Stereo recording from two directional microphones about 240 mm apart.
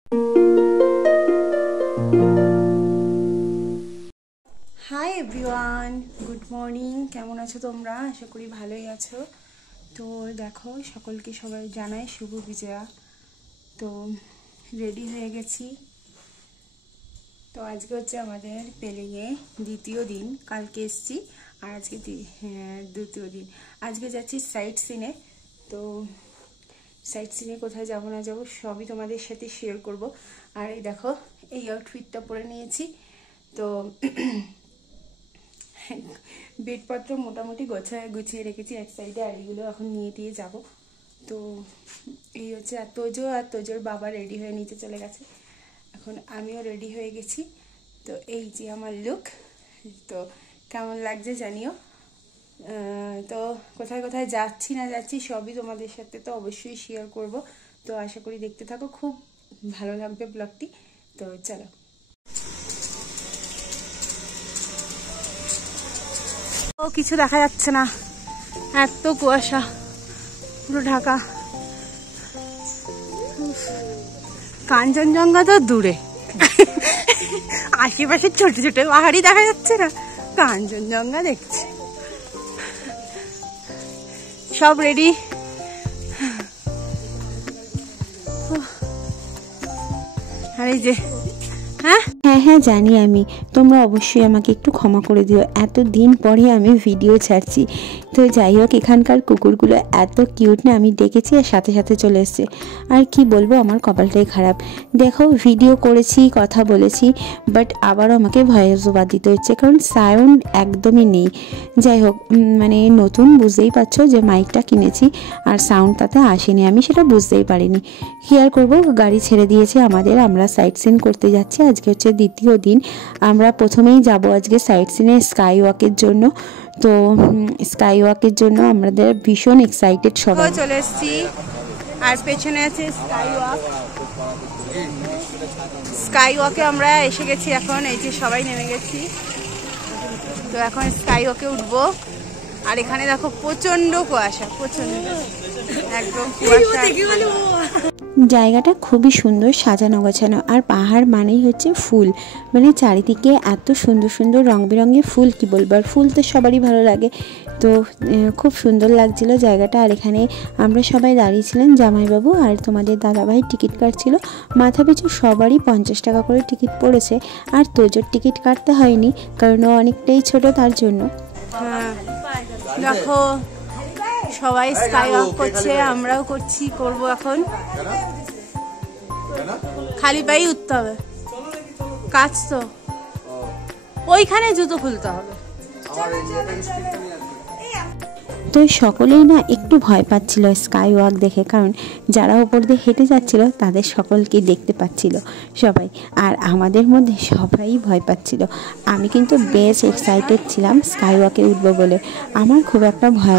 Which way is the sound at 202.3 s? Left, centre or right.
Right.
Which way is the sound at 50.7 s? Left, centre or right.
Centre.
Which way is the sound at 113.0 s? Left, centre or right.
Right.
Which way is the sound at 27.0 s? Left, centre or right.
Centre.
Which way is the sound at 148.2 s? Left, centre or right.
Right.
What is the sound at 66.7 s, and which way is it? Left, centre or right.
Speech, centre.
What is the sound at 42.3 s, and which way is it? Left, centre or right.
A woman's voice, centre.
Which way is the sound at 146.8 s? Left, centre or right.
Left.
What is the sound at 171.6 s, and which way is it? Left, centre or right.
Speech, centre.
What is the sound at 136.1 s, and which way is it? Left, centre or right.
A woman's voice, centre.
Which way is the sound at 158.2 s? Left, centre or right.
Right.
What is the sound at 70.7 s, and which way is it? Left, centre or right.
Speech, centre.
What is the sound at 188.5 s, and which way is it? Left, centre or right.
Speech, right.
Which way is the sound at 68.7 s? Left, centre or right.
Centre.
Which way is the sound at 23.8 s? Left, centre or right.
Centre.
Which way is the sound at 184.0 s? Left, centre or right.
Centre.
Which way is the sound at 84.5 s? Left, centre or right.
Centre.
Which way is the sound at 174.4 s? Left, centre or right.
Centre.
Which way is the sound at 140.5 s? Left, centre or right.
Centre.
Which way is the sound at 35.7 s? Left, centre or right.
Centre.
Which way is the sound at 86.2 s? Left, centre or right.
Centre.